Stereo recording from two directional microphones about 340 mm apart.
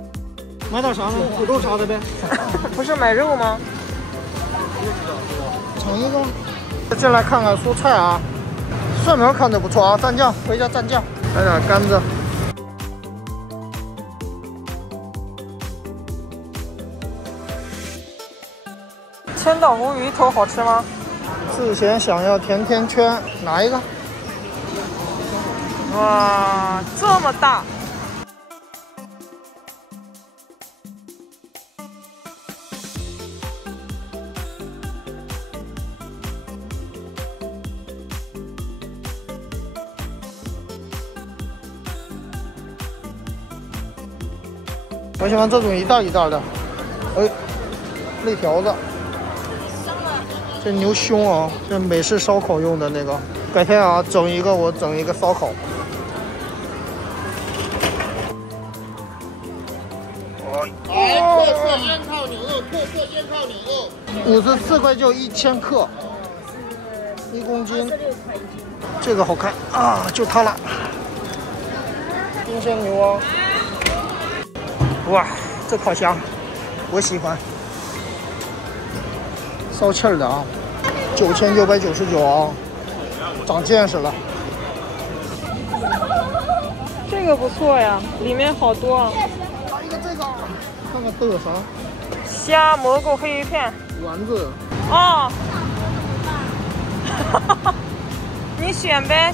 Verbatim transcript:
买点啥呢？土豆啥的呗。不是买肉吗？尝一个。进来看看蔬菜啊，蒜苗看着不错啊，蘸酱，回家蘸酱。来点甘蔗。千岛湖鱼头好吃吗？之前想要甜甜圈，拿一个。哇，这么大！我喜欢这种一袋一袋的。哎，肋条子，这牛胸啊，这美式烧烤用的那个。改天啊，整一个我整一个烧烤。哎，特色烟烤牛肉，特色烟烤牛肉，五十四块就一千克，一公斤。这个好看啊，就它了。新鲜牛蛙。哇，这烤箱我喜欢，烧气儿的啊，九千九百九十九啊，长见识了。这个不错呀，里面好多啊。来一个这个，看看都有啥？虾、蘑菇、黑鱼片、丸子。哦，你选呗。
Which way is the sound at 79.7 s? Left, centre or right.
Centre.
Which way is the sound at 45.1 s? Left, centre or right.
Centre.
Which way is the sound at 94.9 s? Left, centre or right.
Centre.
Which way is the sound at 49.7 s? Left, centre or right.
Left.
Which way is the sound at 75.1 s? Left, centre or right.
Centre.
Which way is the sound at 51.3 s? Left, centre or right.
Centre.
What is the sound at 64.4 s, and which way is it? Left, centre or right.
Speech, left.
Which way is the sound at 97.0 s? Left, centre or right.
Centre.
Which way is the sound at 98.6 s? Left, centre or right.
Centre.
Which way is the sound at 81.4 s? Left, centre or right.
Centre.